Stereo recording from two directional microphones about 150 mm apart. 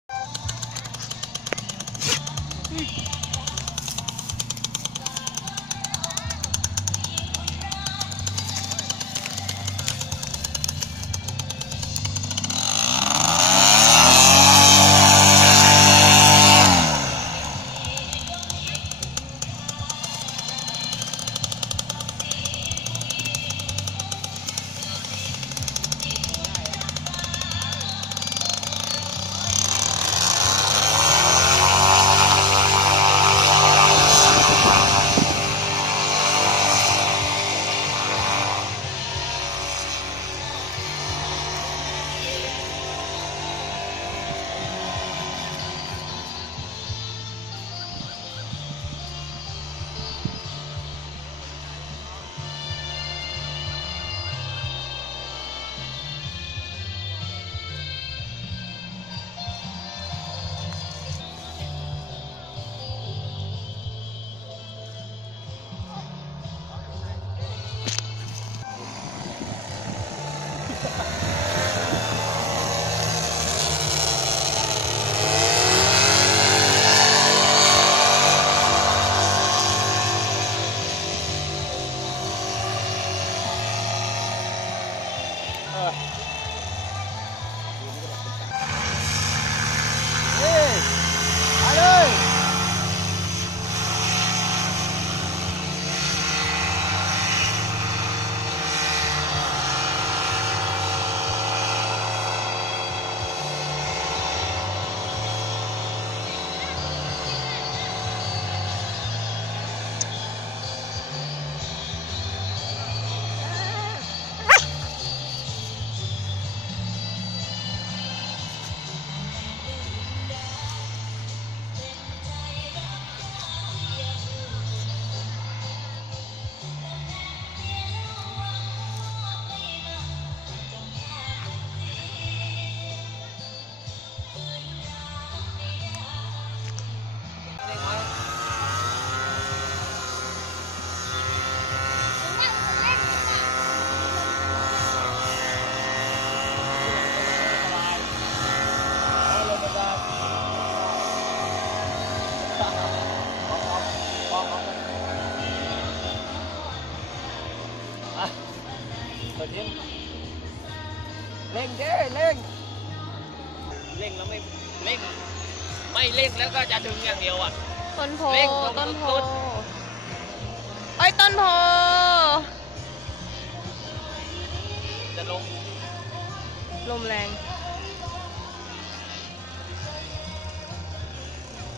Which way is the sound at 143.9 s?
20° right (ahead or behind).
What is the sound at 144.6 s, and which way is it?
Vehicle, 40° right (ahead or behind).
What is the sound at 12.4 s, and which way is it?
Vehicle, 10° right (ahead or behind).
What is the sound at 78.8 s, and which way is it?
Music, 20° right (ahead or behind).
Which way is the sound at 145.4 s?
20° right (ahead or behind).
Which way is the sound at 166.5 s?
15° right (ahead or behind).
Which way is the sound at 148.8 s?
20° right (ahead or behind).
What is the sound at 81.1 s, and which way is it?
Music, 45° right (ahead or behind).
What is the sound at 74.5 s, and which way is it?
Vehicle, 15° right (ahead or behind).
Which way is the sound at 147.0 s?
20° right (ahead or behind).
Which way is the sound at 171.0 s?
10° left (ahead or behind).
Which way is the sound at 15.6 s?
15° right (ahead or behind).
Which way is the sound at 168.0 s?
15° left (ahead or behind).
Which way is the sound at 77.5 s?
10° right (ahead or behind).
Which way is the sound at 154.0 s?
40° right (ahead or behind).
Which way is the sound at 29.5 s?
25° right (ahead or behind).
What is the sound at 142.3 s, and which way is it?
Music, 45° right (ahead or behind).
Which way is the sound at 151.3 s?
20° right (ahead or behind).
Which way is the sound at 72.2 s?
45° right (ahead or behind).